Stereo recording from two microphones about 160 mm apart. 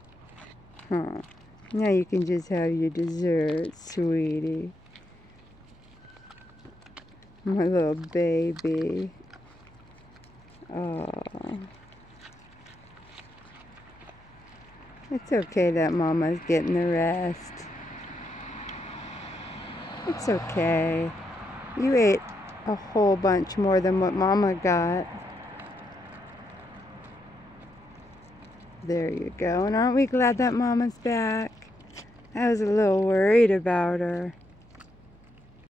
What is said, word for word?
Huh. Now you can just have your dessert, sweetie. My little baby. Oh. It's okay that Mama's getting the rest. It's okay. You ate a whole bunch more than what Mama got. There you go. And aren't we glad that Mama's back? I was a little worried about her.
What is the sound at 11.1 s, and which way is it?
Roaring cats, 30° left (ahead or behind).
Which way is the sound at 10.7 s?
15° left (ahead or behind).